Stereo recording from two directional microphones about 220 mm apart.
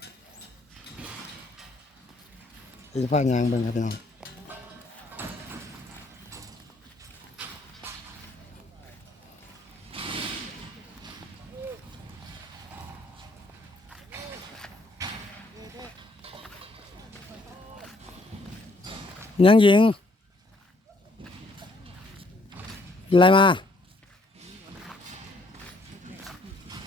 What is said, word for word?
อีผ้ายางเบิ่งครับพี่น้องยังหญิงอะไรมา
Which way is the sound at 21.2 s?
25° right (ahead or behind).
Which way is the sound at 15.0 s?
15° right (ahead or behind).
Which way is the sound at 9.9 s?
25° right (ahead or behind).